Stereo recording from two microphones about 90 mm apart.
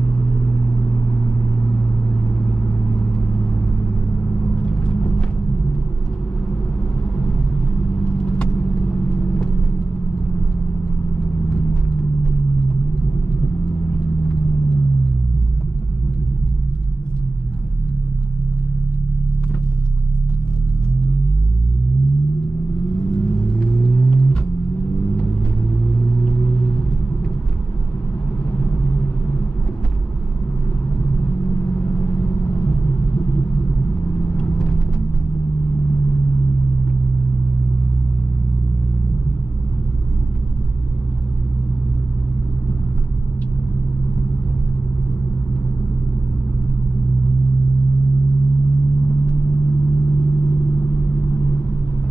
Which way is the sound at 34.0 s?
15° left (ahead or behind).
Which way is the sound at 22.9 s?
15° left (ahead or behind).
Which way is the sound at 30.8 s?
20° left (ahead or behind).